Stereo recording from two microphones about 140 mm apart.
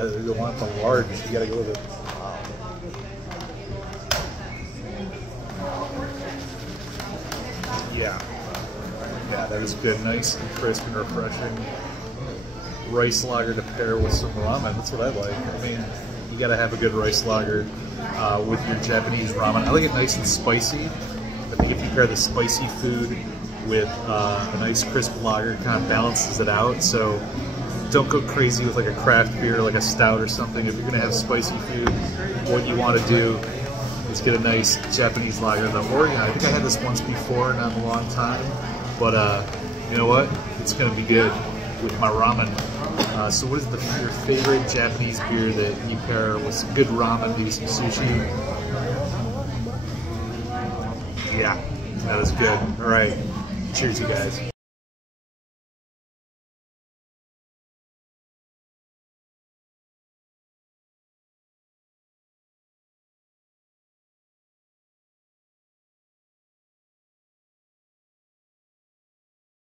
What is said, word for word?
You want the large, you gotta go with it. Yeah. Yeah, that has been nice and crisp and refreshing. Rice lager to pair with some ramen, that's what I like. I mean, you gotta have a good rice lager uh, with your Japanese ramen. I like it nice and spicy. I think if you pair the spicy food with uh, a nice crisp lager, it kind of balances it out. So don't go crazy with like a craft beer, like a stout or something. If you're gonna have spicy food, what you want to do is get a nice Japanese lager. The Oregon, I think I had this once before, not in a long time, but uh, you know what? It's gonna be good with my ramen. Uh, so what is the, your favorite Japanese beer that you pair with some good ramen, maybe some sushi? Yeah, that is good. All right, cheers you guys.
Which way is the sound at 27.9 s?
25° left (ahead or behind).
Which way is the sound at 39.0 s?
20° left (ahead or behind).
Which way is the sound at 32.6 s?
25° left (ahead or behind).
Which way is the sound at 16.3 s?
25° left (ahead or behind).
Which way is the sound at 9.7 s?
25° left (ahead or behind).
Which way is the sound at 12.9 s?
20° left (ahead or behind).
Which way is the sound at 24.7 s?
25° left (ahead or behind).